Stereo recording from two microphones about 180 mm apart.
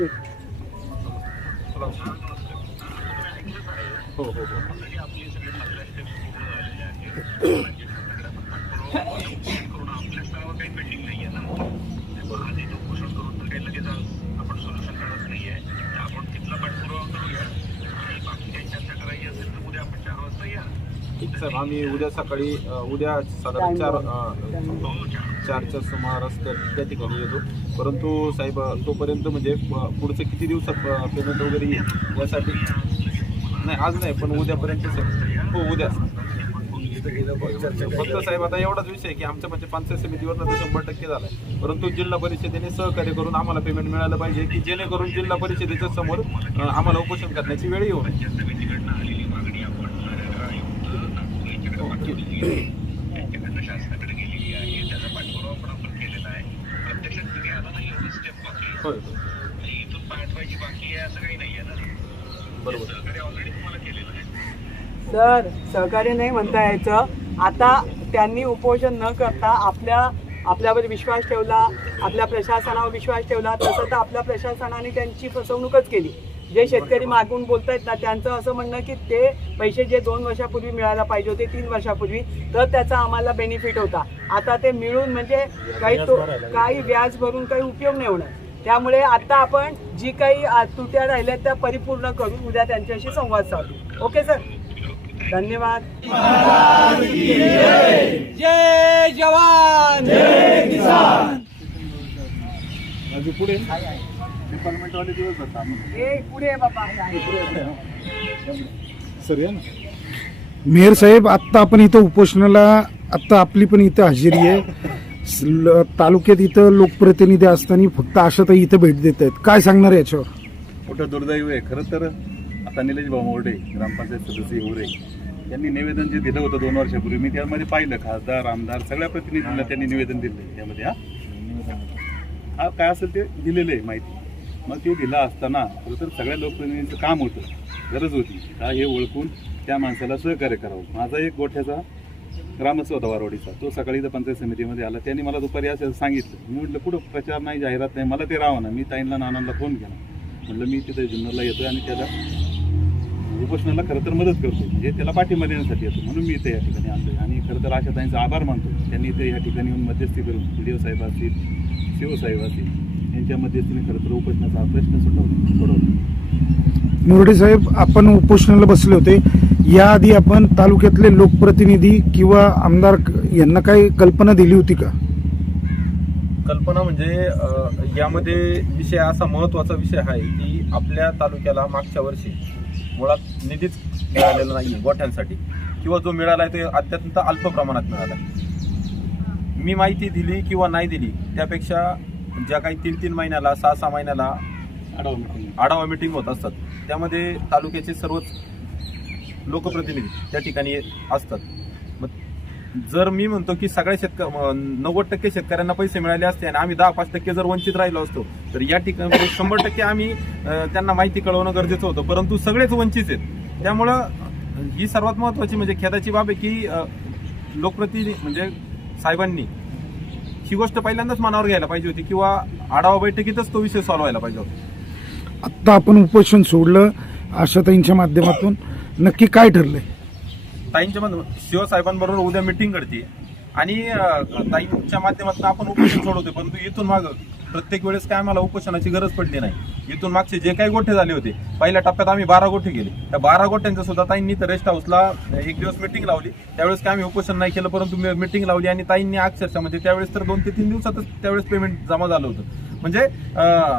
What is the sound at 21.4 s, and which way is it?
Speech, centre (ahead or behind).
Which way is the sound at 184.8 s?
10° right (ahead or behind).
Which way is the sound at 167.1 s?
5° left (ahead or behind).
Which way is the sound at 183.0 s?
10° right (ahead or behind).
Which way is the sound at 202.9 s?
10° right (ahead or behind).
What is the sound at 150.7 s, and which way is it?
Speech, 10° left (ahead or behind).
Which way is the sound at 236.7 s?
15° right (ahead or behind).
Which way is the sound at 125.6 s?
10° left (ahead or behind).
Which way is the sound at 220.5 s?
15° right (ahead or behind).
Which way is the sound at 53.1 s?
5° right (ahead or behind).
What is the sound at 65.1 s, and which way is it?
Speech, 10° left (ahead or behind).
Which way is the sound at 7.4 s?
25° right (ahead or behind).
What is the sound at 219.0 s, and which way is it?
Speech, 15° right (ahead or behind).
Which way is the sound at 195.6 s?
10° right (ahead or behind).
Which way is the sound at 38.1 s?
5° right (ahead or behind).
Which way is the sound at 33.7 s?
Centre (ahead or behind).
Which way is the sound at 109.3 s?
35° right (ahead or behind).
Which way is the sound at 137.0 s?
10° left (ahead or behind).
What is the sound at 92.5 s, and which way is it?
Speech, 5° left (ahead or behind).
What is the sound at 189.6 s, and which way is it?
Speech, 10° right (ahead or behind).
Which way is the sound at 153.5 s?
5° left (ahead or behind).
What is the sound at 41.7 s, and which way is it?
Speech, 5° right (ahead or behind).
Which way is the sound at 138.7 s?
10° left (ahead or behind).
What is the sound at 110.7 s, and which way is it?
Speech, centre (ahead or behind).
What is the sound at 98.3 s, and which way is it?
Speech, 35° right (ahead or behind).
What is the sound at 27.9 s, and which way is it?
Speech, centre (ahead or behind).